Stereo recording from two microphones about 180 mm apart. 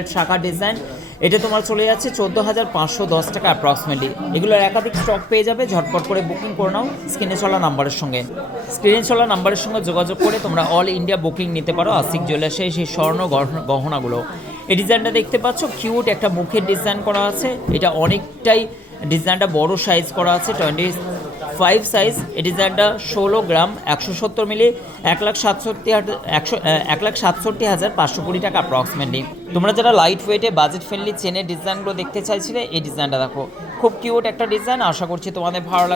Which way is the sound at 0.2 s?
15° left (ahead or behind).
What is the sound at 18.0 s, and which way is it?
A woman's voice, 10° left (ahead or behind).